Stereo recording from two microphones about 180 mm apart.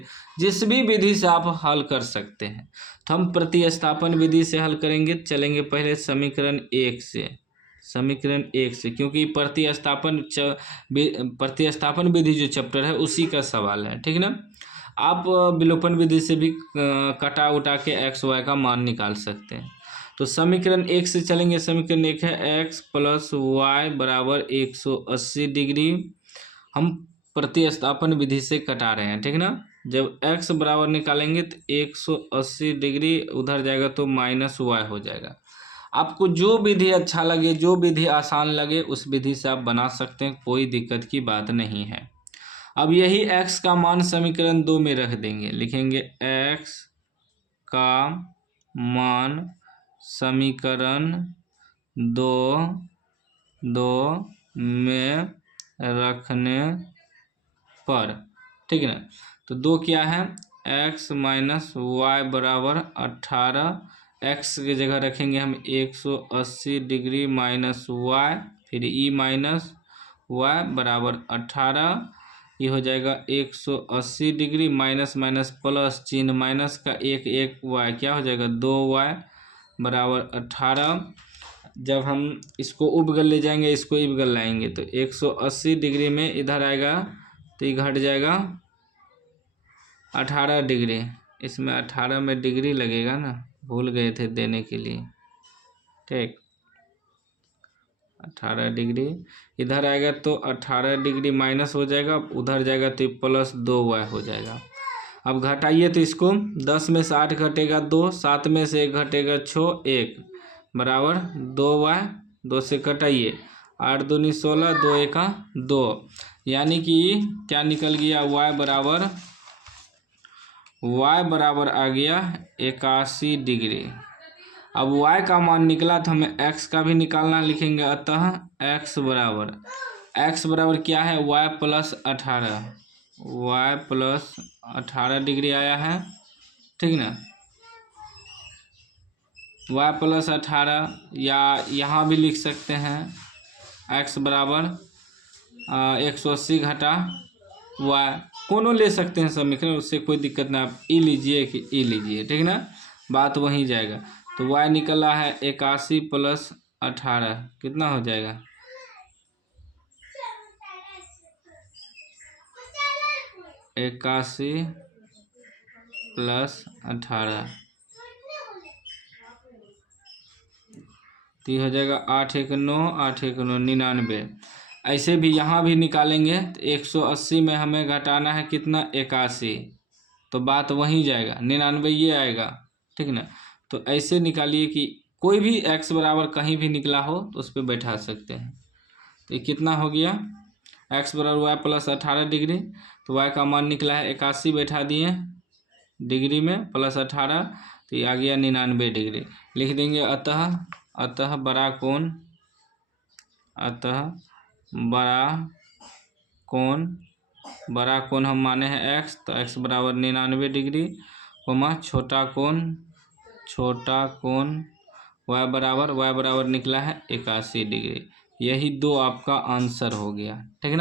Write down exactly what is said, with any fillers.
जिस भी विधि से आप हल कर सकते हैं। तो हम प्रतिस्थापन विधि से हल करेंगे। चलेंगे पहले समीकरण एक से, समीकरण एक से, क्योंकि प्रतिस्थापन प्रतिस्थापन विधि जो चैप्टर है उसी का सवाल है, ठीक ना। आप विलोपन विधि से भी कटा उटा के एक्स वाई का मान निकाल सकते हैं। तो समीकरण एक से चलेंगे। समीकरण एक है एक्स प्लस वाई बराबर एक सौ अस्सी डिग्री। हम प्रतिस्थापन विधि से कटा रहे हैं, ठीक ना। जब x बराबर निकालेंगे तो एक सौ अस्सी डिग्री उधर जाएगा तो माइनस वाई हो जाएगा। आपको जो विधि अच्छा लगे, जो विधि आसान लगे, उस विधि से आप बना सकते हैं, कोई दिक्कत की बात नहीं है। अब यही x का मान समीकरण दो में रख देंगे। लिखेंगे x का मान समीकरण दो दो में रखने पर, ठीक है ना। तो दो क्या है, x माइनस वाई बराबर अट्ठारह। x की जगह रखेंगे हम एक सौ अस्सी डिग्री माइनस वाई, फिर e माइनस वाई बराबर अट्ठारह। ये हो जाएगा एक सौ अस्सी डिग्री माइनस माइनस प्लस, चिन्ह माइनस का एक एक वाई क्या हो जाएगा, दो वाई बराबर अट्ठारह। जब हम इसको उपगल ले जाएंगे, इसको उपगल लाएंगे तो एक सौ अस्सी डिग्री में इधर आएगा तो ये घट जाएगा अठारह डिग्री। इसमें अठारह में डिग्री लगेगा ना, भूल गए थे देने के लिए, ठीक। अठारह डिग्री इधर आएगा तो अठारह डिग्री माइनस हो जाएगा, उधर जाएगा तो प्लस दो वाई हो जाएगा। अब घटाइए तो इसको, दस में से आठ घटेगा दो, सात में से एक घटेगा छः, एक बराबर दो वाई। दो से कटाइए, आठ दूनी सोलह, दो एका दो, यानी कि क्या निकल गया, y बराबर y बराबर आ गया इक्यासी डिग्री। अब y का मान निकला तो हमें x का भी निकालना। लिखेंगे अतः x बराबर x बराबर क्या है, y प्लस अठारह, y प्लस अठारह डिग्री आया है, ठीक ना। y प्लस अठारह, या यहाँ भी लिख सकते हैं x बराबर एक सौ अस्सी घटा y, कोनो ले सकते हैं समीकरण, उससे कोई दिक्कत ना। आप ई लीजिए कि ई लीजिए, ठीक ना, बात वहीं जाएगा। तो y निकला है इक्यासी प्लस अठारह, कितना हो जाएगा, इक्यासी प्लस अठारह, तो हो जाएगा आठ एक नौ, आठ एक नौ निन्यानवे। ऐसे भी यहाँ भी निकालेंगे तो एक सौ अस्सी में हमें घटाना है कितना, इक्यासी, तो बात वहीं जाएगा, निन्यानवे ये आएगा, ठीक ना। तो ऐसे निकालिए कि कोई भी x बराबर कहीं भी निकला हो तो उस पर बैठा सकते हैं। तो ये कितना हो गया, x बराबर y प्लस अठारह डिग्री। तो y का मान निकला है इक्यासी, बैठा दिए डिग्री में, प्लस अठारह, तो ये आ गया निन्यानवे डिग्री। लिख देंगे अतः अतः बड़ा कोण, अतः बड़ा कोण, बड़ा कोण हम माने हैं x, तो x बराबर निन्यानवे डिग्री, कोमा छोटा कोण, छोटा कोण y बराबर y बराबर निकला है इक्यासी डिग्री। यही दो आपका आंसर हो गया, ठीक है ना।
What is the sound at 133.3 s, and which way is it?
Speech, 40° right (ahead or behind).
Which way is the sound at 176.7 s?
40° right (ahead or behind).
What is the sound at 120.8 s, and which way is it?
Speech, 40° right (ahead or behind).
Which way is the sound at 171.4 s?
40° right (ahead or behind).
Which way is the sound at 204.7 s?
45° right (ahead or behind).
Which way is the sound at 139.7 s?
40° right (ahead or behind).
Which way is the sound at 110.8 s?
45° right (ahead or behind).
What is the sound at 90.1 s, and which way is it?
Speech, 45° right (ahead or behind).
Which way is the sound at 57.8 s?
40° right (ahead or behind).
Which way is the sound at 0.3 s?
20° right (ahead or behind).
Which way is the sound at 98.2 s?
45° right (ahead or behind).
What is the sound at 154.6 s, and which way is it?
Speech, 40° right (ahead or behind).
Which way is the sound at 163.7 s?
40° right (ahead or behind).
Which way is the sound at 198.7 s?
35° right (ahead or behind).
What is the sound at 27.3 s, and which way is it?
A man's voice, 30° right (ahead or behind).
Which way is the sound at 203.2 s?
40° right (ahead or behind).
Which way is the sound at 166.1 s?
40° right (ahead or behind).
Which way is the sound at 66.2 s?
40° right (ahead or behind).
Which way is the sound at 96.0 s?
50° right (ahead or behind).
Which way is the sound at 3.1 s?
50° right (ahead or behind).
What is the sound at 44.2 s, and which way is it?
Speech, 45° right (ahead or behind).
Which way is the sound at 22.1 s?
45° right (ahead or behind).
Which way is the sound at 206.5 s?
45° right (ahead or behind).